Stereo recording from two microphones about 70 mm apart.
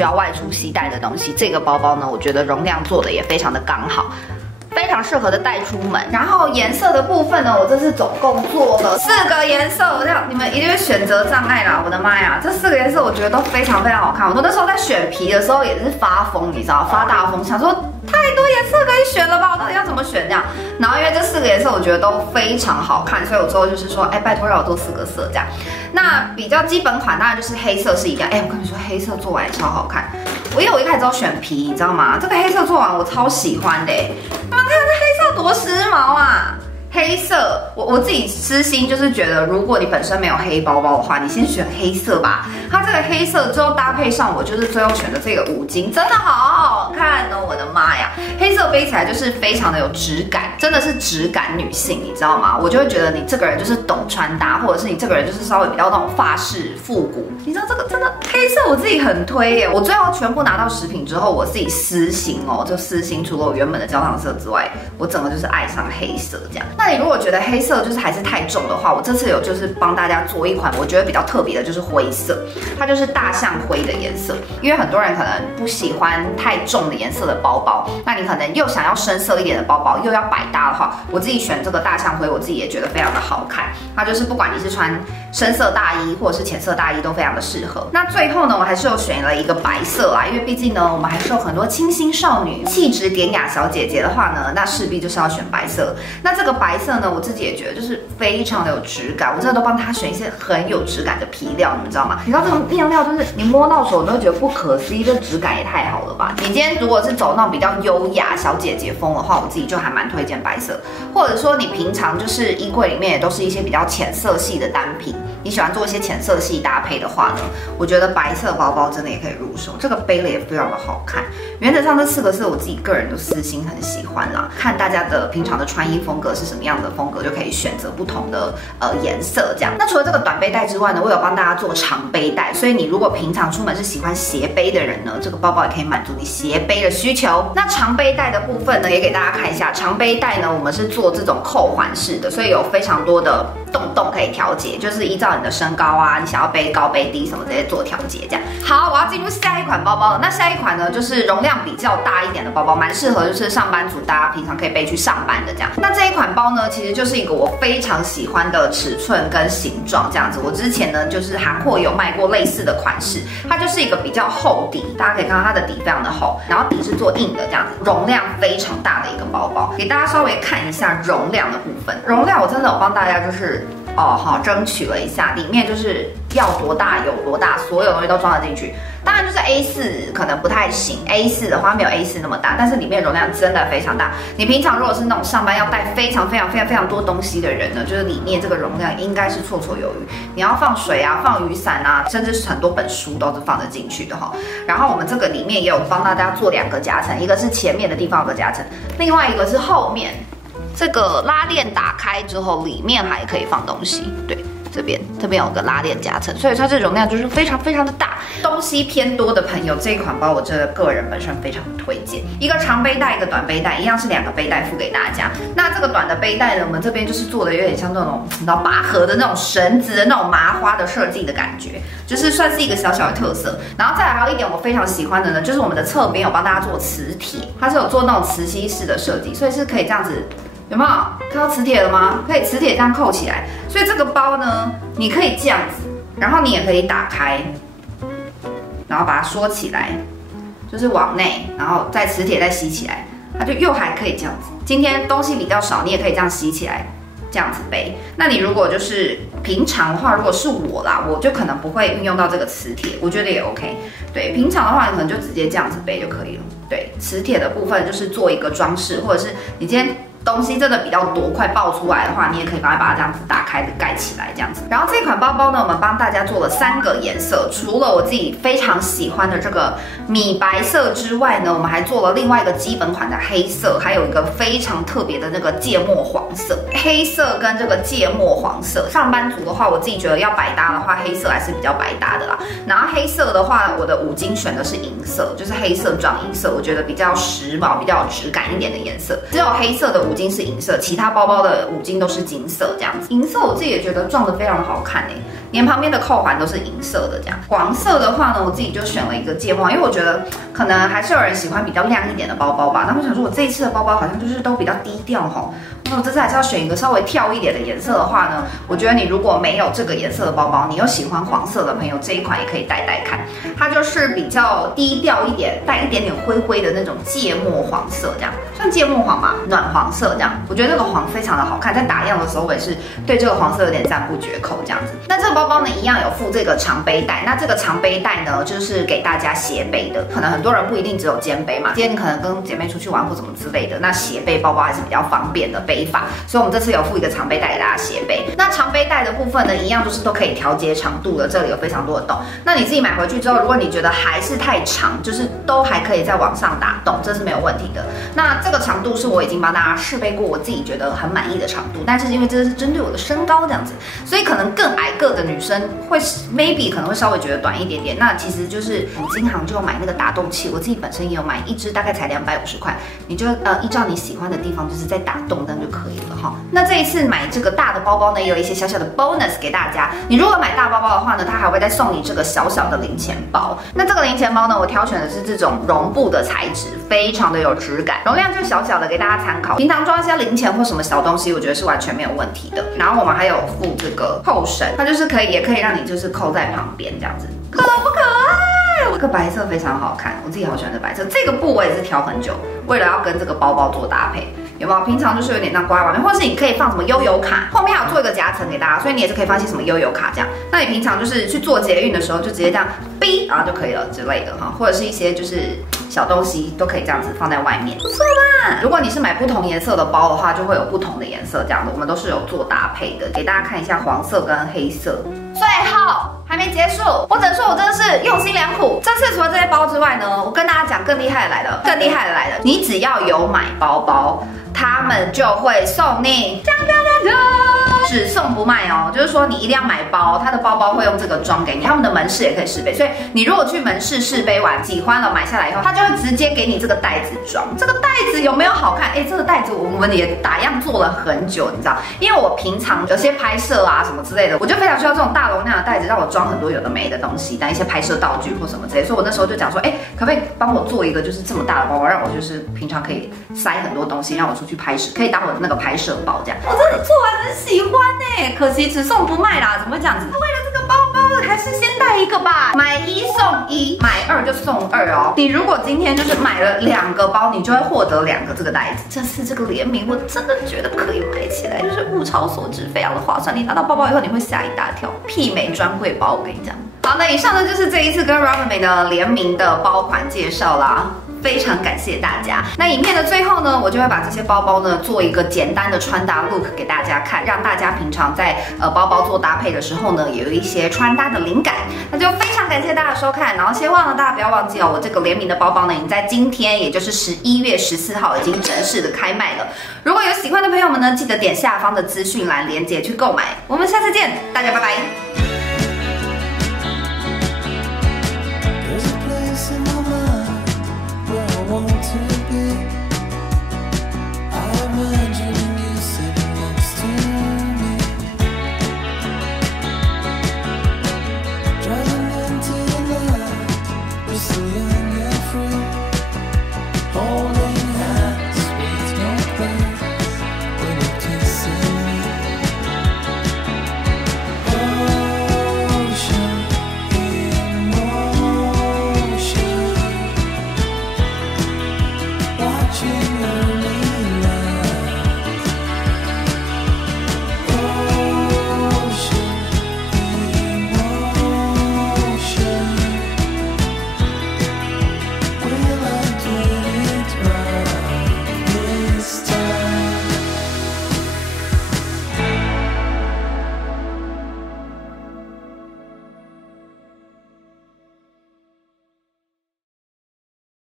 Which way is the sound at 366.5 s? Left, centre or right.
Centre.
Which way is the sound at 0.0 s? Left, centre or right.
Centre.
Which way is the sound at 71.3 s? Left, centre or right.
Centre.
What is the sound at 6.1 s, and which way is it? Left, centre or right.
A woman's voice, centre.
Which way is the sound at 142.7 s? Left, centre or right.
Centre.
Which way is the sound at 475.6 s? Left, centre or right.
Centre.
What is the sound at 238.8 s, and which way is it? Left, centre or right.
A woman's voice, centre.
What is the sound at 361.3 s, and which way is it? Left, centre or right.
A woman's voice, centre.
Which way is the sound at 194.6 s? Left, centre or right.
Centre.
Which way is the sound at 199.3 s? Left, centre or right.
Centre.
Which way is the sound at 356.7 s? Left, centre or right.
Centre.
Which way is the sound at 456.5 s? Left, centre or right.
Centre.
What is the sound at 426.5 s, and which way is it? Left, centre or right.
Female singing, centre.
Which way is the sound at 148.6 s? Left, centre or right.
Centre.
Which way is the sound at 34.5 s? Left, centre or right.
Centre.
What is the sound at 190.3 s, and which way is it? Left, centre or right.
A woman's voice, centre.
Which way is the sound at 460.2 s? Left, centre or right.
Centre.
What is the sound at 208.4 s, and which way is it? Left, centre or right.
A woman's voice, centre.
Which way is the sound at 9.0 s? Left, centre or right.
Centre.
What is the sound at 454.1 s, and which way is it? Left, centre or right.
A woman's voice, centre.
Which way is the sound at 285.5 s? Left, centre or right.
Centre.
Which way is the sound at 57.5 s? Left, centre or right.
Centre.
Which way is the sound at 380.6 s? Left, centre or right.
Centre.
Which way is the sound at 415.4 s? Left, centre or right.
Centre.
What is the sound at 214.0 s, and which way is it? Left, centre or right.
A woman's voice, centre.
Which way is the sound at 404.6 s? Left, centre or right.
Centre.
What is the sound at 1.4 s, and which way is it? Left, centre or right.
Speech, centre.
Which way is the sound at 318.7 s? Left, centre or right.
Centre.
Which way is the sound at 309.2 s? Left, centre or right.
Centre.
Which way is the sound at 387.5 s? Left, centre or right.
Centre.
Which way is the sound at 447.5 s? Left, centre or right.
Centre.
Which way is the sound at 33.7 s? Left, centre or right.
Centre.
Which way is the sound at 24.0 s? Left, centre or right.
Centre.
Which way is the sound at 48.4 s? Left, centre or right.
Centre.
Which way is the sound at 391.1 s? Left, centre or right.
Centre.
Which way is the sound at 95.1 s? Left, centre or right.
Centre.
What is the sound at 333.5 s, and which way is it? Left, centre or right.
A woman's voice, centre.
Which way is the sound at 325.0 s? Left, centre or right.
Centre.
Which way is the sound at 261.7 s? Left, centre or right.
Centre.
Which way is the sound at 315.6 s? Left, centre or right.
Centre.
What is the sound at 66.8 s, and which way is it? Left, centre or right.
A woman's voice, centre.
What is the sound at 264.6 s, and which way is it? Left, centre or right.
A woman's voice, centre.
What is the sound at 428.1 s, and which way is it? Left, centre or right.
A woman's voice, centre.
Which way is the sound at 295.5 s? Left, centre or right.
Centre.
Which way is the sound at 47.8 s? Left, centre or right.
Centre.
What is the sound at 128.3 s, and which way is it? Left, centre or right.
A woman's voice, centre.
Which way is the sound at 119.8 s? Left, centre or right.
Centre.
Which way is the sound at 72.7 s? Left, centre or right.
Centre.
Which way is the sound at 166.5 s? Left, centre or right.
Centre.